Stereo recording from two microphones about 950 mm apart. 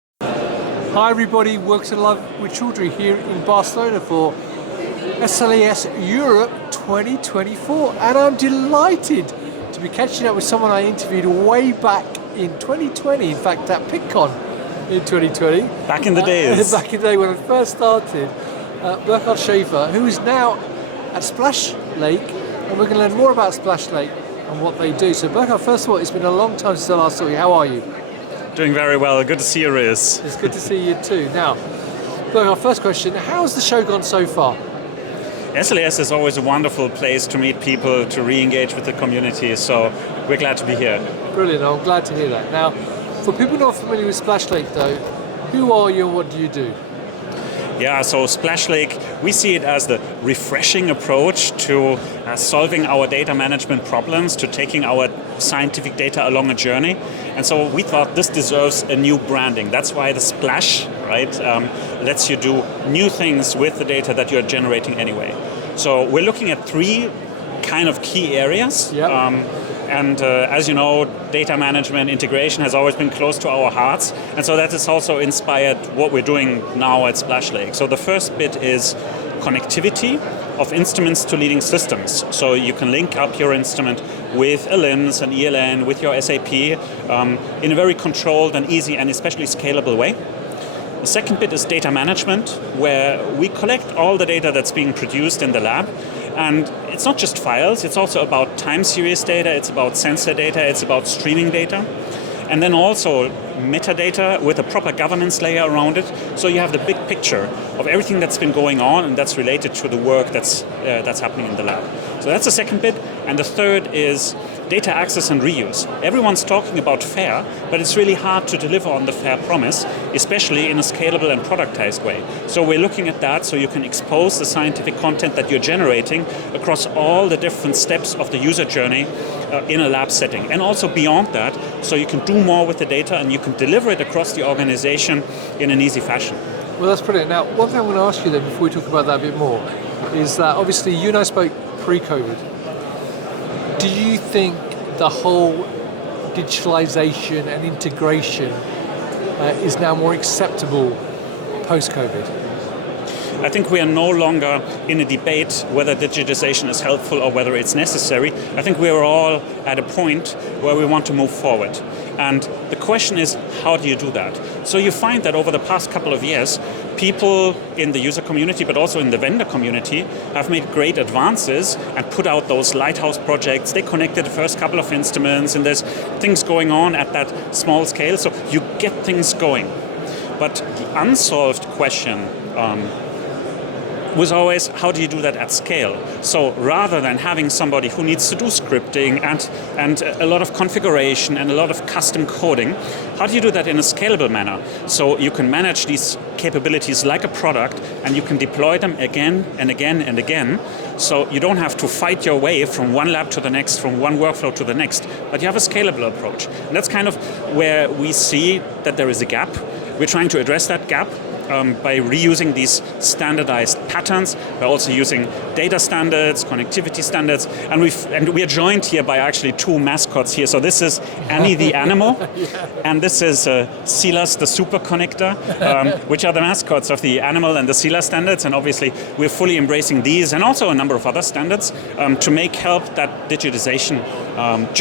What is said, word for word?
Hi everybody, Works of Love with Chaudhry here in Barcelona for S L A S Europe twenty twenty-four, and I'm delighted to be catching up with someone I interviewed way back in twenty twenty, in fact at PicCon in twenty twenty. Back in the days. Uh, back in the day when I first started. Uh, Burkhard Schaefer, who is now at Splash Lake, and we're going to learn more about Splash Lake and what they do. So Burkhard, first of all, it's been a long time since I last saw you. How are you? Doing very well. Good to see you, Riz. It's good to see you too. Now, Burkhard, first question, how's the show gone so far? S L A S is always a wonderful place to meet people, to re-engage with the community, so we're glad to be here. Brilliant, I'm glad to hear that. Now, for people not familiar with Splash Lake though, who are you and what do you do? Yeah, so Splash Lake, we see it as the refreshing approach to uh, solving our data management problems, to taking our scientific data along a journey. And so we thought this deserves a new branding. That's why the Splash, right, um, lets you do new things with the data that you're generating anyway. So we're looking at three kind of key areas. Yep. Um, and uh, as you know, data management integration has always been close to our hearts. And so that has also inspired what we're doing now at Splash Lake. So the first bit is connectivity of instruments to leading systems. So you can link up your instrument with a LIMS, an E L N, with your S A P um, in a very controlled and easy and especially scalable way. The second bit is data management, where we collect all the data that's being produced in the lab. And it's not just files, it's also about time series data, it's about sensor data, it's about streaming data. And then also metadata with a proper governance layer around it. So you have the big picture of everything that's been going on and that's related to the work that's, uh, that's happening in the lab. So that's the second bit. And the third is data access and reuse. Everyone's talking about FAIR, but it's really hard to deliver on the FAIR promise, especially in a scalable and productized way. So we're looking at that so you can expose the scientific content that you're generating across all the different steps of the user journey uh, in a lab setting. And also beyond that, so you can do more with the data and you can deliver it across the organization in an easy fashion. Well, that's brilliant. Now, one thing I'm going to ask you then, before we talk about that a bit more, is that obviously you and I spoke pre-COVID. Do you think the whole digitalization and integration uh, is now more acceptable post-COVID? I think we are no longer in a debate whether digitization is helpful or whether it's necessary. I think we are all at a point where we want to move forward. And the question is, how do you do that? So you find that over the past couple of years, people in the user community, but also in the vendor community, have made great advances and put out those lighthouse projects. They connected the first couple of instruments, and there's things going on at that small scale. So you get things going. But the unsolved question um, was always, how do you do that at scale? So rather than having somebody who needs to do scripting and, and a lot of configuration and a lot of custom coding, how do you do that in a scalable manner? So you can manage these capabilities like a product and you can deploy them again and again and again. So you don't have to fight your way from one lab to the next, from one workflow to the next, but you have a scalable approach. And that's kind of where we see that there is a gap. We're trying to address that gap Um, by reusing these standardized patterns. We're also using data standards, connectivity standards, and we've and we are joined here by actually two mascots here. So this is Annie the animal, yeah. and this is uh, Silas the super connector, um, which are the mascots of the animal and the Silas standards. And obviously we're fully embracing these and also a number of other standards um, to make help that digitization um,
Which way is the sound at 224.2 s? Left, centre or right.
Left.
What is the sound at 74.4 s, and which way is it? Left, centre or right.
Speech, left.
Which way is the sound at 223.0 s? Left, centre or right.
Left.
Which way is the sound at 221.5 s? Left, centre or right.
Left.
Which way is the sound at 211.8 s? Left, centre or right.
Left.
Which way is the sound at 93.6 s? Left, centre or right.
Left.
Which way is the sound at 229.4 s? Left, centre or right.
Left.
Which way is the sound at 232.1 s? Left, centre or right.
Left.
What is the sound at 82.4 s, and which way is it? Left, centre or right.
Speech, left.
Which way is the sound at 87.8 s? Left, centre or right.
Left.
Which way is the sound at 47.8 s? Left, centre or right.
Left.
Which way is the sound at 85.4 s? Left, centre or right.
Left.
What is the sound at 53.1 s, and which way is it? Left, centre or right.
Speech, left.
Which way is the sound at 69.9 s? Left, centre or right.
Left.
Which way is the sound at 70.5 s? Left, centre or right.
Left.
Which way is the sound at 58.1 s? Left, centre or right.
Left.